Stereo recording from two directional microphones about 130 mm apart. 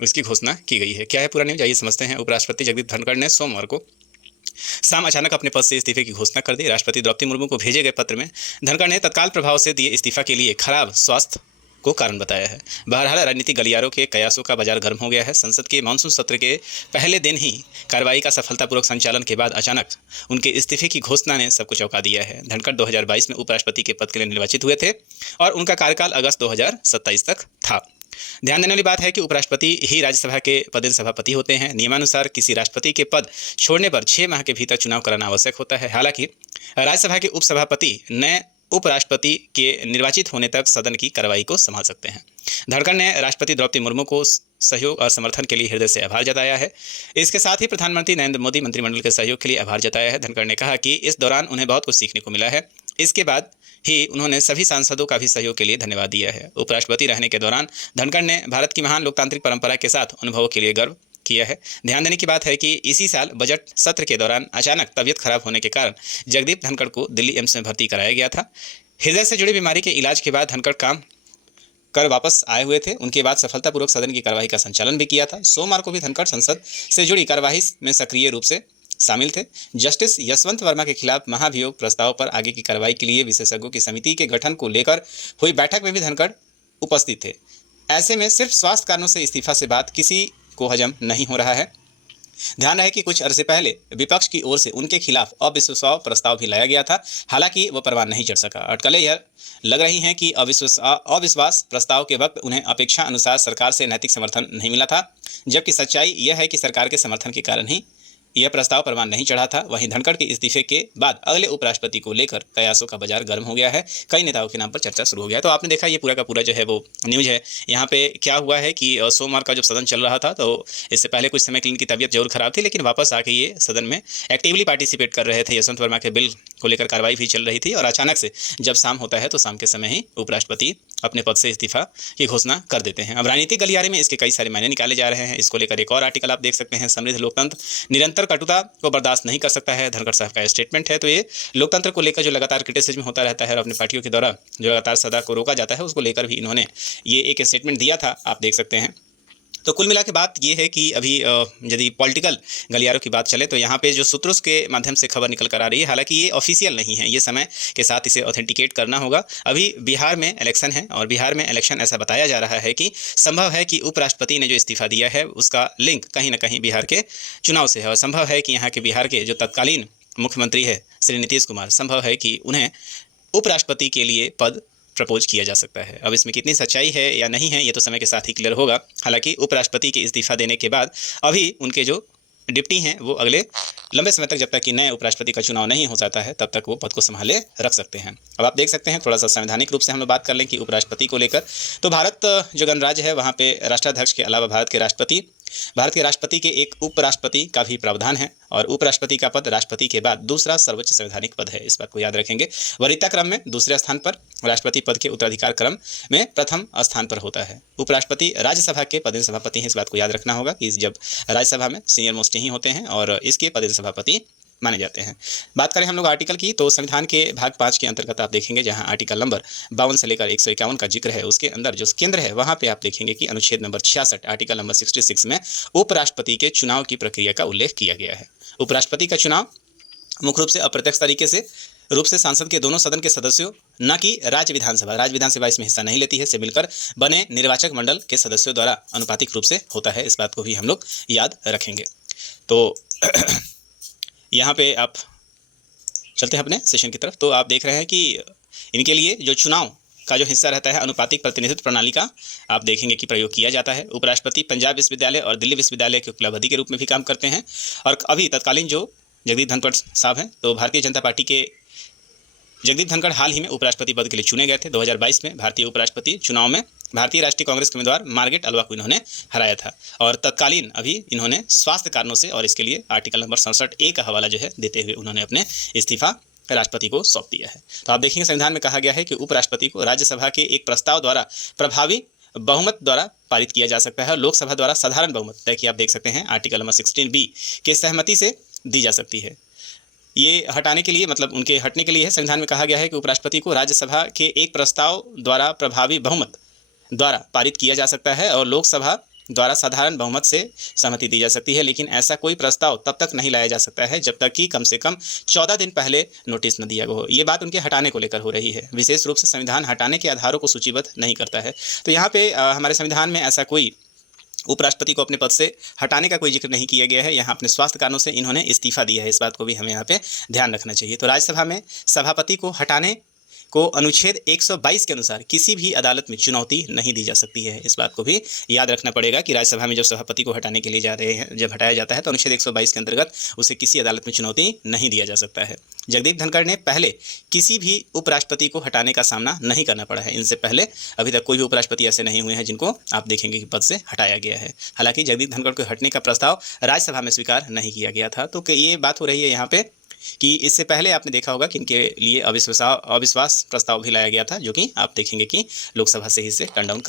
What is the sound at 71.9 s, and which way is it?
Speech, 55° left (ahead or behind).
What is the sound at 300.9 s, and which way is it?
Speech, 35° left (ahead or behind).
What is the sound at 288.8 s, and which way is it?
Speech, 30° left (ahead or behind).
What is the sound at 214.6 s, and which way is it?
Speech, 35° left (ahead or behind).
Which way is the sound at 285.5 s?
40° left (ahead or behind).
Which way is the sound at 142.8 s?
55° left (ahead or behind).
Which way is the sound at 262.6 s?
55° left (ahead or behind).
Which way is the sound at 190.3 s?
45° left (ahead or behind).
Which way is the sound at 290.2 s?
45° left (ahead or behind).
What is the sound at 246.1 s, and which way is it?
Speech, 50° left (ahead or behind).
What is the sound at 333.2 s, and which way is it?
Speech, 25° left (ahead or behind).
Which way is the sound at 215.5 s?
45° left (ahead or behind).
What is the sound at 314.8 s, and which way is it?
Speech, 45° left (ahead or behind).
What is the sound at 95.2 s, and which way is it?
Speech, 45° left (ahead or behind).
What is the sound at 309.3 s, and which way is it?
Speech, 35° left (ahead or behind).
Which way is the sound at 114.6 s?
30° left (ahead or behind).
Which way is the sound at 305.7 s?
30° left (ahead or behind).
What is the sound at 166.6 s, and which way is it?
Speech, 80° left.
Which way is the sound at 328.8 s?
50° left (ahead or behind).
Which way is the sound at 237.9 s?
45° left (ahead or behind).